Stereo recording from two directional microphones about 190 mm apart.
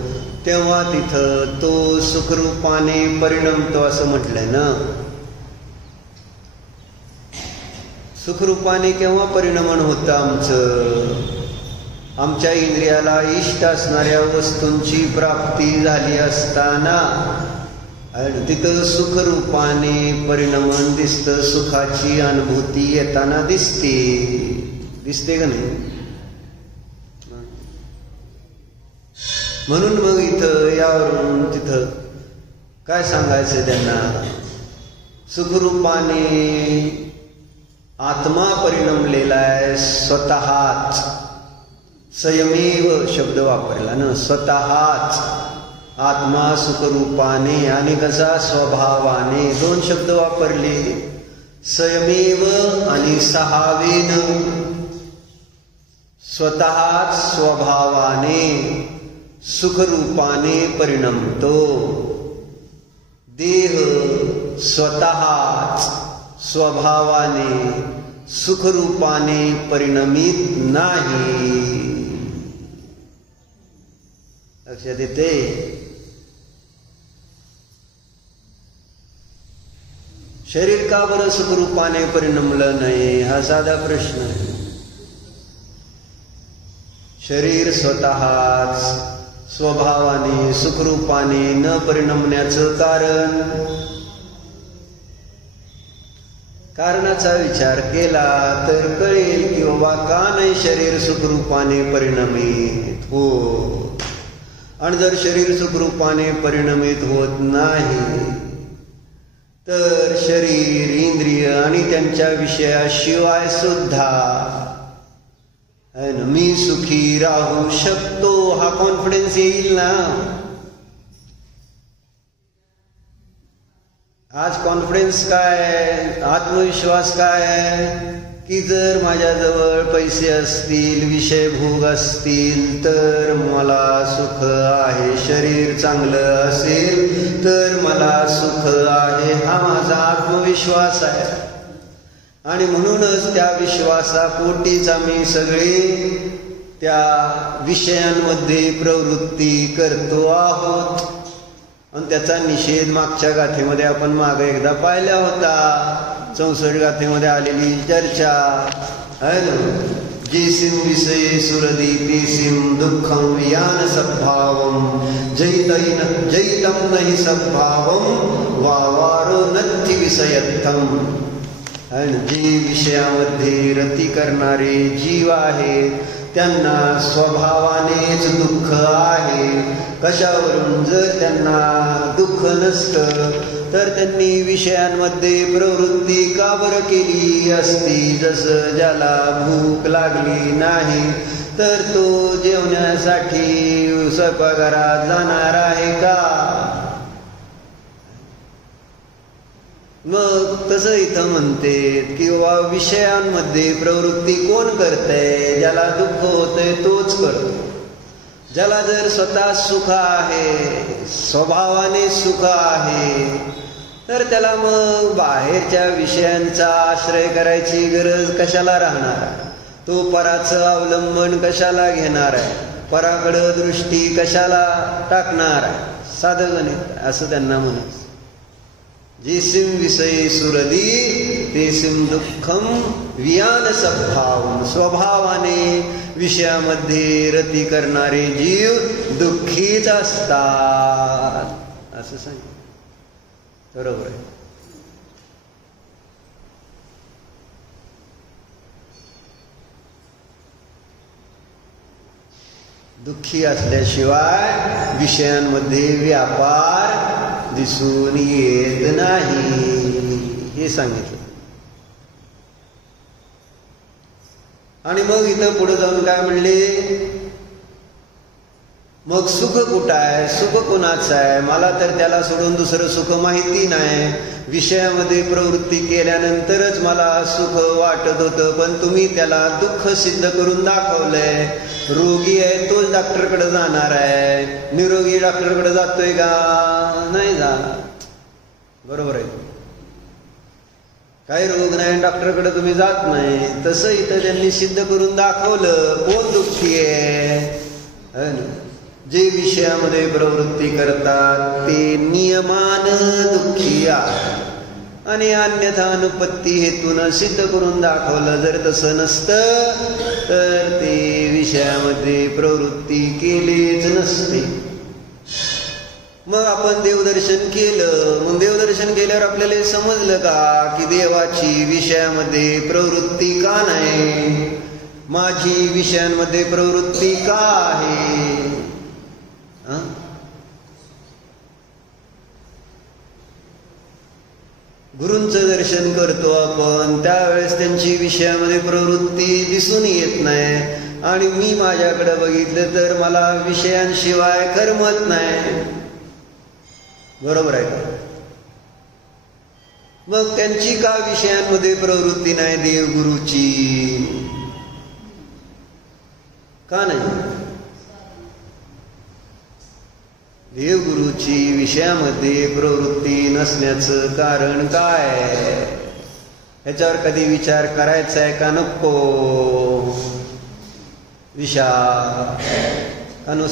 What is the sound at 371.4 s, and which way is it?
A man's voice, 45° right (ahead or behind).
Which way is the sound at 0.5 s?
45° right (ahead or behind).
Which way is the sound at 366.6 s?
45° right (ahead or behind).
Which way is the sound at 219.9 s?
45° right (ahead or behind).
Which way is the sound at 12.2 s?
45° right (ahead or behind).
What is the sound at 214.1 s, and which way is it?
A man's voice, 45° right (ahead or behind).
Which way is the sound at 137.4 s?
50° right (ahead or behind).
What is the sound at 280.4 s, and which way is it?
Mantra, 45° right (ahead or behind).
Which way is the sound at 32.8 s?
45° right (ahead or behind).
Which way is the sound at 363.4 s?
45° right (ahead or behind).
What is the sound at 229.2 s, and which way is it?
A man's voice, 50° right (ahead or behind).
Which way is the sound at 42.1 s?
45° right (ahead or behind).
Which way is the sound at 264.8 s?
50° right (ahead or behind).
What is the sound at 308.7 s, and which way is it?
A man's voice, 45° right (ahead or behind).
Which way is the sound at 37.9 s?
45° right (ahead or behind).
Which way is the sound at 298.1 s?
50° right (ahead or behind).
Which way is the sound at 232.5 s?
45° right (ahead or behind).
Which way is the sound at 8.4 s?
50° right (ahead or behind).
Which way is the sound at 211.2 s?
45° right (ahead or behind).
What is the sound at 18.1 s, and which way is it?
A man's voice, 45° right (ahead or behind).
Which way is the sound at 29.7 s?
50° right (ahead or behind).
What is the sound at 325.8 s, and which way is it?
A man's voice, 50° right (ahead or behind).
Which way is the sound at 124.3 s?
45° right (ahead or behind).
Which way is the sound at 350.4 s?
50° right (ahead or behind).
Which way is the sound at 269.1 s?
45° right (ahead or behind).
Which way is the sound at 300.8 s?
45° right (ahead or behind).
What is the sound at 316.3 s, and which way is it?
A man's voice, 45° right (ahead or behind).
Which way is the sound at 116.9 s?
45° right (ahead or behind).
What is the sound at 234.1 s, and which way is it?
Mantra, 50° right (ahead or behind).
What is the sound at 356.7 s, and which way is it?
A man's voice, 50° right (ahead or behind).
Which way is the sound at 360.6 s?
50° right (ahead or behind).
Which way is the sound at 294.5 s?
45° right (ahead or behind).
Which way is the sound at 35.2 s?
45° right (ahead or behind).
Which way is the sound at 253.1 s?
45° right (ahead or behind).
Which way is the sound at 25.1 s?
45° right (ahead or behind).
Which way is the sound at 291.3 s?
50° right (ahead or behind).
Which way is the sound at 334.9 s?
45° right (ahead or behind).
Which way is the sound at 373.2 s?
50° right (ahead or behind).